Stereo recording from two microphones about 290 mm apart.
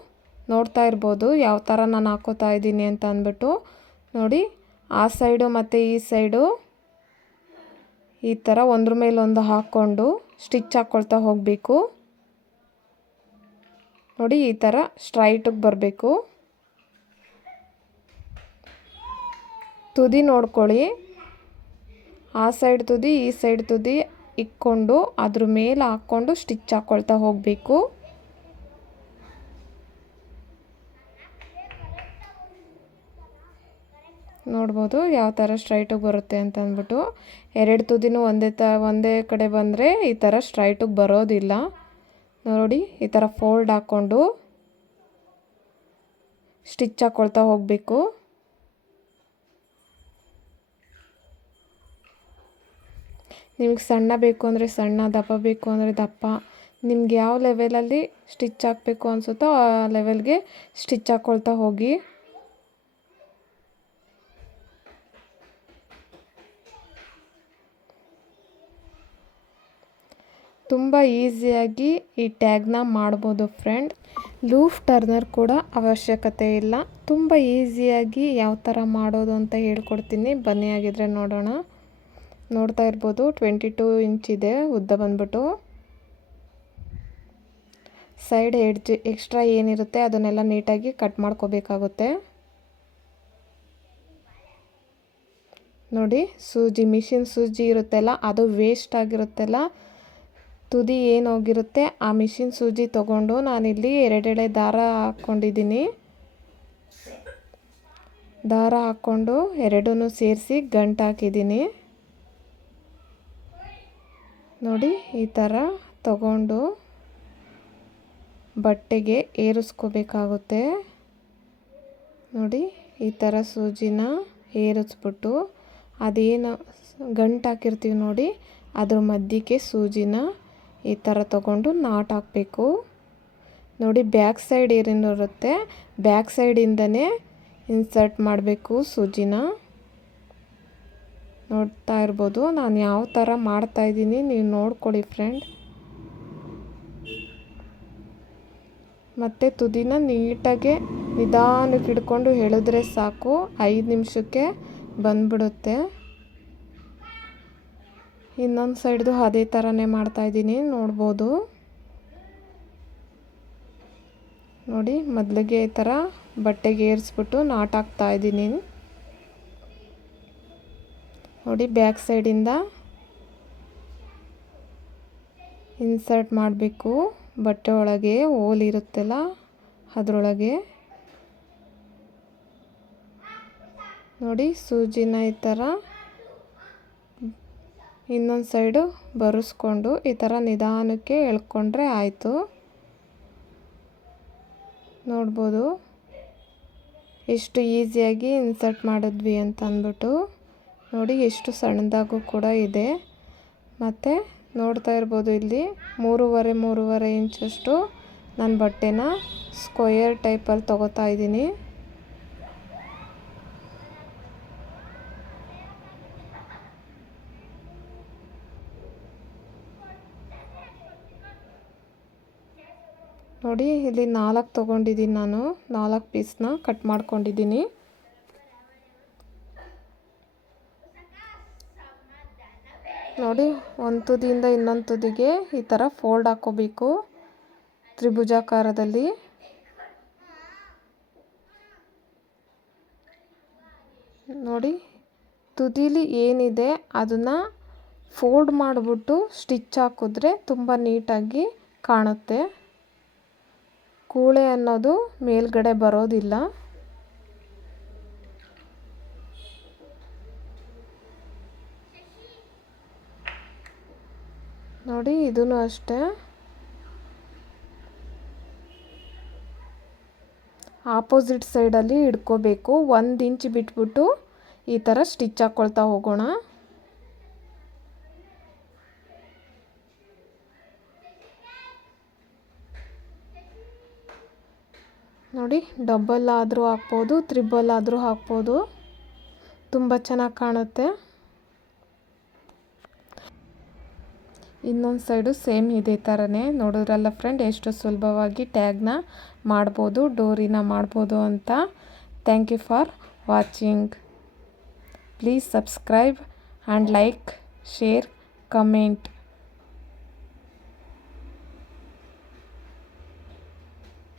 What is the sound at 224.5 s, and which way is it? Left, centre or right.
A woman's voice, centre.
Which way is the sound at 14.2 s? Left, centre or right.
Centre.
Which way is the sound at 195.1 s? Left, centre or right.
Centre.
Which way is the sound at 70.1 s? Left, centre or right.
Centre.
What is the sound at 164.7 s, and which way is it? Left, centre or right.
A woman's voice, centre.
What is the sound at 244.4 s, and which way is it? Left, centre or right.
A woman's voice, centre.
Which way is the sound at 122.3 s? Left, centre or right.
Centre.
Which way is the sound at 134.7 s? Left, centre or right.
Centre.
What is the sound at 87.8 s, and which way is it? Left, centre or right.
A woman's voice, centre.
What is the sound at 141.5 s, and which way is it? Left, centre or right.
Speech, centre.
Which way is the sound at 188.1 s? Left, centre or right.
Centre.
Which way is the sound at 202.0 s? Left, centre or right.
Centre.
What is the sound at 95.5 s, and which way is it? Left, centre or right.
Speech, centre.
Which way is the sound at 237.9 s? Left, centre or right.
Centre.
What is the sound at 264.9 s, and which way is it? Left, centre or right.
Speech, centre.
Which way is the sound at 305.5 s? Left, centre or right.
Centre.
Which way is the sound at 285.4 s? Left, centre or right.
Centre.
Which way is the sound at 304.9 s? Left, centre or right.
Centre.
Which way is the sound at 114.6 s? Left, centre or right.
Centre.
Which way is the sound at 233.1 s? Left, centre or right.
Centre.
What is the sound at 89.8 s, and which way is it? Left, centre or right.
Speech, centre.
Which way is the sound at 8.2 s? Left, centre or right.
Centre.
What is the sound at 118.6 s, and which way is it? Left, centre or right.
A woman's voice, centre.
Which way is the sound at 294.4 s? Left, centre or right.
Centre.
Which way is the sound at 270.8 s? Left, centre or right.
Centre.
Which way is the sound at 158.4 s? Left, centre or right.
Centre.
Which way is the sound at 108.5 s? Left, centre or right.
Centre.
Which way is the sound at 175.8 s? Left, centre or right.
Centre.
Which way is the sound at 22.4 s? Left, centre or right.
Centre.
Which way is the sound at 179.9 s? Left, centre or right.
Centre.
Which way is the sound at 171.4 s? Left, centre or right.
Centre.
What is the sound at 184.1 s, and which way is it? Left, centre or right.
Speech, centre.